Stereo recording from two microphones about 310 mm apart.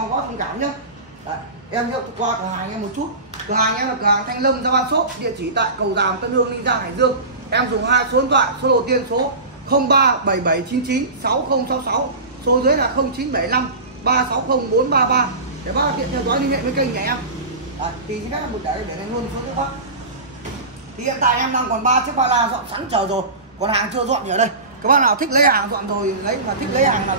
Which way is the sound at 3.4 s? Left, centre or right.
Right.